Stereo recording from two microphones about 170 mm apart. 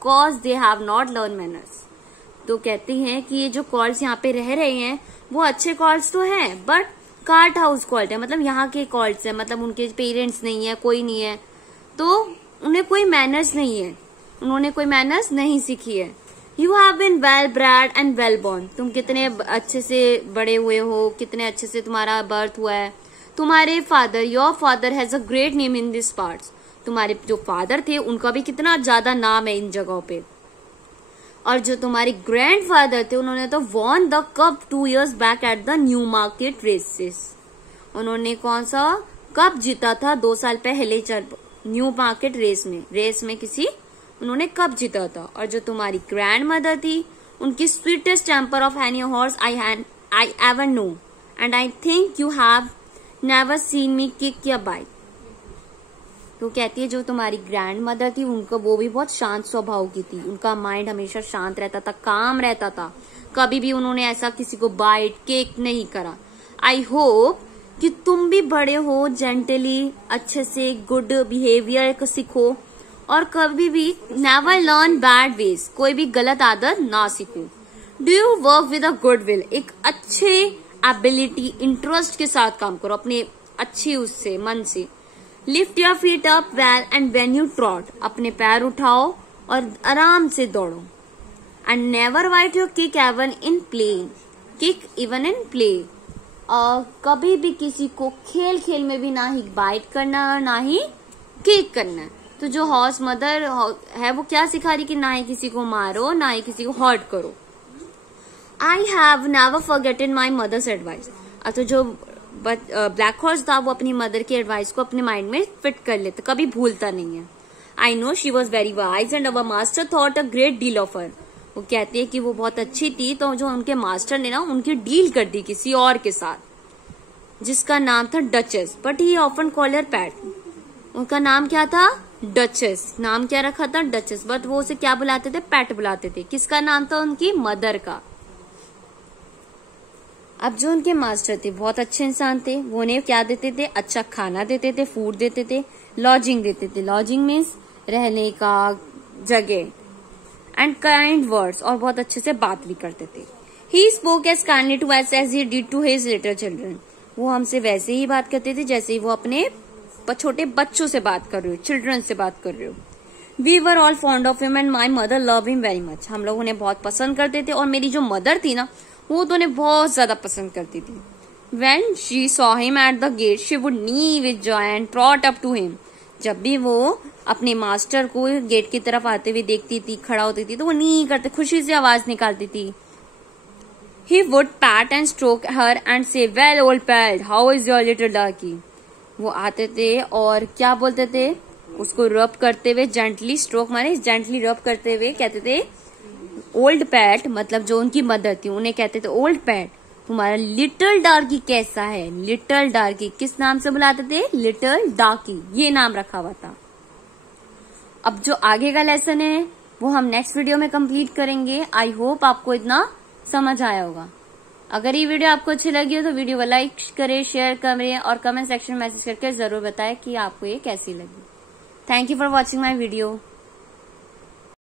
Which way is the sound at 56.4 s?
5° left (ahead or behind).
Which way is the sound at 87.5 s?
5° left (ahead or behind).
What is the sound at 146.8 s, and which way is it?
A woman's voice, 25° right (ahead or behind).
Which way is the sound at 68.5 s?
15° left (ahead or behind).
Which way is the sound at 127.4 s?
Centre (ahead or behind).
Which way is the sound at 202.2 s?
5° right (ahead or behind).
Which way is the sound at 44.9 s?
5° left (ahead or behind).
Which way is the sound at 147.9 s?
20° right (ahead or behind).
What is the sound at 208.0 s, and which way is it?
A woman's voice, 10° right (ahead or behind).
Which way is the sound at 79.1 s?
15° right (ahead or behind).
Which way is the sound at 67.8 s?
Centre (ahead or behind).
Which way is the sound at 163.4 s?
15° left (ahead or behind).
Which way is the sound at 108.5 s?
10° left (ahead or behind).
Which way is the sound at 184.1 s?
Centre (ahead or behind).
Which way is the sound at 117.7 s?
5° left (ahead or behind).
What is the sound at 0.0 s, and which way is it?
A woman's voice, 10° right (ahead or behind).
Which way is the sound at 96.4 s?
25° right (ahead or behind).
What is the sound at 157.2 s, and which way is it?
A woman's voice, 10° left (ahead or behind).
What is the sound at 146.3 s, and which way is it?
A woman's voice, 10° right (ahead or behind).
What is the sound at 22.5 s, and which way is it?
A woman's voice, 5° right (ahead or behind).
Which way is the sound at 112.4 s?
5° left (ahead or behind).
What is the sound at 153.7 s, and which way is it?
A woman's voice, 10° left (ahead or behind).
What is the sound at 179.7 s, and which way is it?
A woman's voice, 5° left (ahead or behind).